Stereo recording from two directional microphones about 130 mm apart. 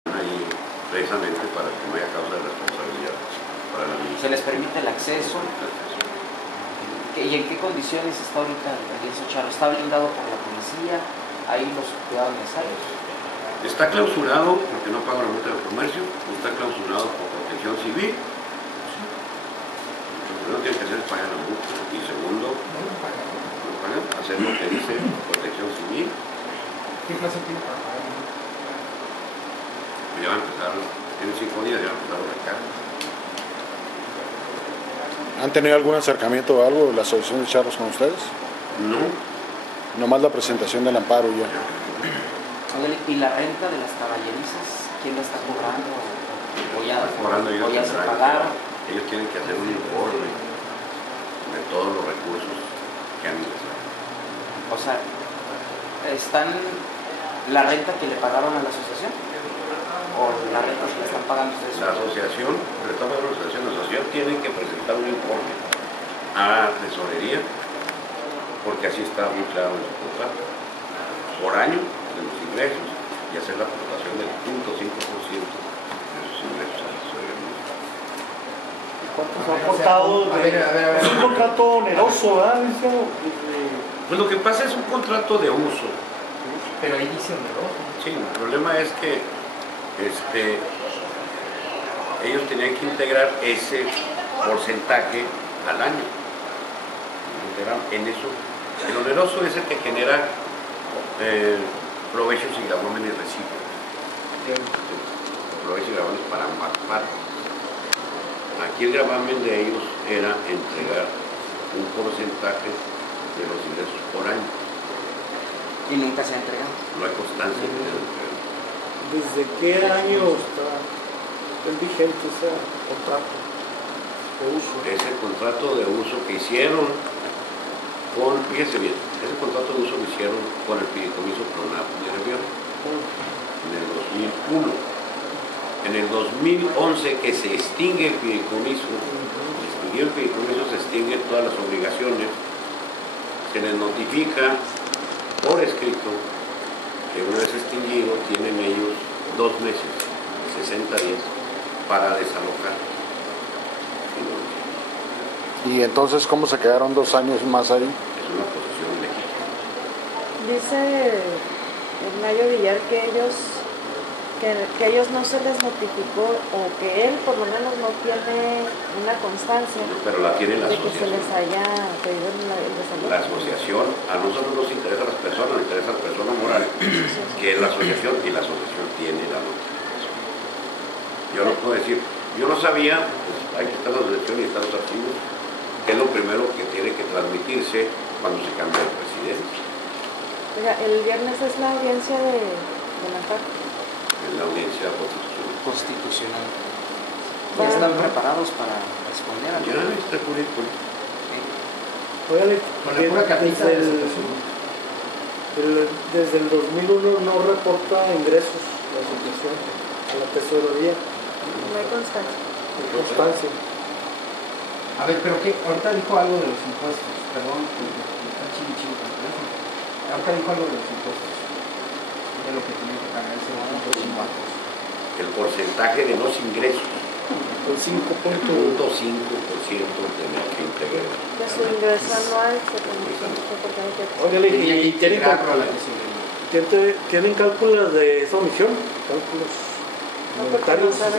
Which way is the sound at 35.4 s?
Centre (ahead or behind).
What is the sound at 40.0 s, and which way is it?
Speech, centre (ahead or behind).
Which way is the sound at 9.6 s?
20° left (ahead or behind).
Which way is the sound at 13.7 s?
Centre (ahead or behind).